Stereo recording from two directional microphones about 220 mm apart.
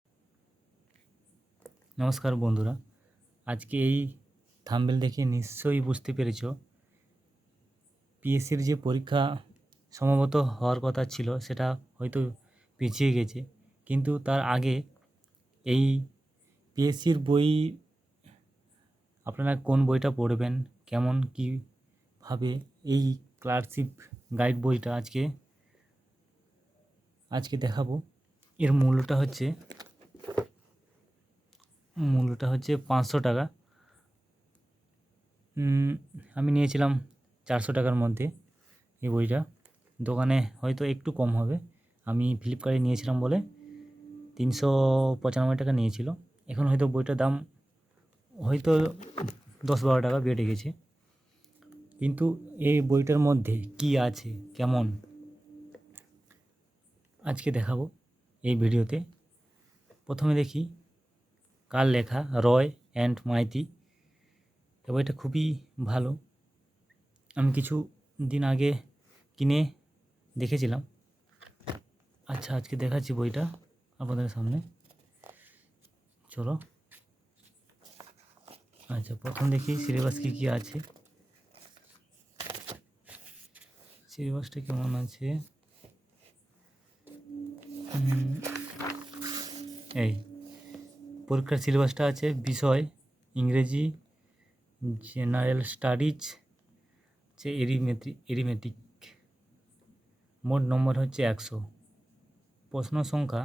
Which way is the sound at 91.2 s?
5° right (ahead or behind).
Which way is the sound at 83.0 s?
5° right (ahead or behind).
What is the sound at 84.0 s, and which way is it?
Speech, centre (ahead or behind).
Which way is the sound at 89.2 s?
20° right (ahead or behind).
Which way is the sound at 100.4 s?
5° right (ahead or behind).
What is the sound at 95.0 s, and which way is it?
Speech, 5° right (ahead or behind).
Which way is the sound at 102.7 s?
Centre (ahead or behind).